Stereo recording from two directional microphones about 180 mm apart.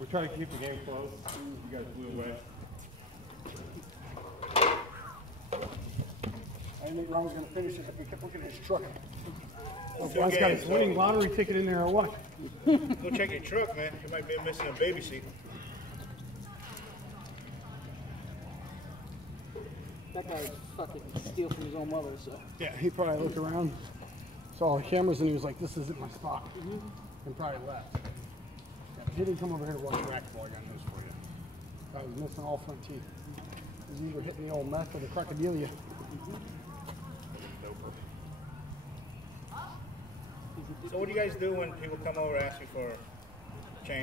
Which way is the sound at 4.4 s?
35° left (ahead or behind).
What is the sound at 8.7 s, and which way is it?
Speech, 40° right (ahead or behind).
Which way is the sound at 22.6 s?
45° right (ahead or behind).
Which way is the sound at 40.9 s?
50° left (ahead or behind).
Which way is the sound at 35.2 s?
45° right (ahead or behind).